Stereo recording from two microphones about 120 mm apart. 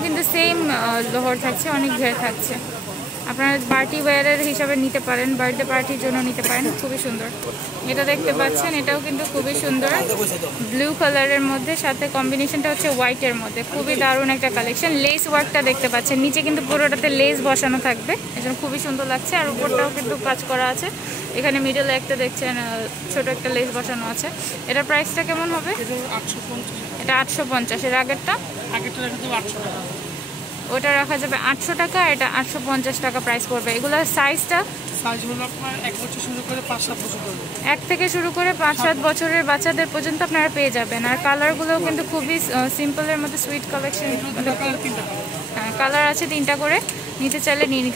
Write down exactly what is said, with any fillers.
কিন্তু সেম লোহর থাকছে, অনেক ঘের থাকছে। আপনারা পার্টি ওয়্যারের হিসাবে নিতে পারেন, বার্থডে পার্টির জন্য নিতে পারেন, খুবই সুন্দর। এটা দেখতে পাচ্ছেন, এটাও কিন্তু খুবই সুন্দর, ব্লু কালারের মধ্যে, সাথে কম্বিনেশনটা হচ্ছে হোয়াইটের মধ্যে, খুবই দারুণ একটা কালেকশন। লেস ওয়ার্কটা দেখতে পাচ্ছেন, নিচে কিন্তু পুরোটাতে লেস বসানো থাকবে, এজন্য খুবই সুন্দর লাগছে। আর উপরটাও কিন্তু কাজ করা আছে, এখানে মিডলে একটা দেখছেন ছোট একটা লেস বসানো আছে। এটার প্রাইসটা কেমন হবে? এটা আটশো পঞ্চাশ। এর আগেরটা আগেরটা আটশো টাকা, ওটা রাখা যাবে আটশো টাকা, এটা আটশো পঞ্চাশ টাকা প্রাইস পড়বে। এগুলোর সাইজটা সাইজ হলো আপনার এক বছর শুরু করে পাঁচ সাত বছর পর্যন্ত, এক থেকে শুরু করে পাঁচ সাত বছরের বাচ্চাদের পর্যন্ত আপনারা পেয়ে যাবেন। আর কালারগুলোও কিন্তু খুবই সিম্পলের মধ্যে সুইট কালেকশন, হ্যাঁ কালার আছে তিনটা করে, নিতে চাইলে নিয়ে নিতে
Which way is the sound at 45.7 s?
5° left (ahead or behind).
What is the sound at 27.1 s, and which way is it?
Speech, 15° left (ahead or behind).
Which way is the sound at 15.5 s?
20° left (ahead or behind).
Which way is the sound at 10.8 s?
15° left (ahead or behind).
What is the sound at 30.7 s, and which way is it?
Speech, 5° right (ahead or behind).